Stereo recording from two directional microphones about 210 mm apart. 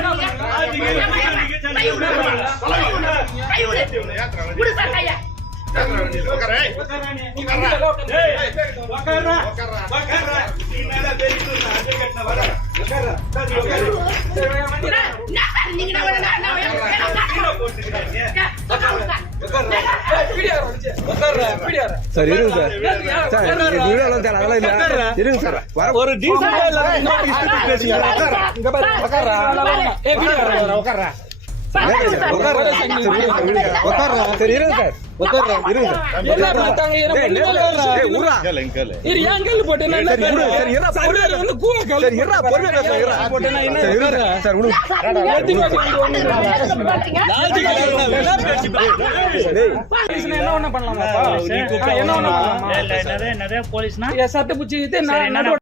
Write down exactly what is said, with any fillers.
sir இருங்க sir sir வீடியோல வந்து அதெல்லாம் இல்ல இருங்க சார் வர ஒரு டீசன்ட் இல்ல இன்னொரு இஷ்டத்துக்கு பேசியா இங்க பாரு உட்கார்றா ஏய் வீடியோ உட்கார்றா உட்கார்றா உட்கார்றா சரி இருங்க சார் உட்கார்றா இருங்க சார் எல்லாரும் மத்தாங்க என்ன உட்கார்றா ஏய் ஊரா கேளங்கல இரு ஏங்கல் போட்டு என்ன சரி இறா பொறுமையா வந்து கூவ கேளு சரி இறா பொறுமையா பேச இறா போட்டு என்ன என்ன சார் விடு ஏத்தி வந்து லாஜிக் என்ன பேசி டேய் போலீஸ்னா என்ன ஒண்ணு பண்ணலாமா என்ன ஒண்ணு பண்ணலாமா இல்ல என்னதே என்னதே போலீஸ்னா சட்ட புச்சி இது நான்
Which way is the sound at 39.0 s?
25° right (ahead or behind).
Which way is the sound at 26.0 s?
10° right (ahead or behind).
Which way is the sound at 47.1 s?
35° right (ahead or behind).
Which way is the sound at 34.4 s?
50° right (ahead or behind).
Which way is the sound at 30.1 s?
30° right (ahead or behind).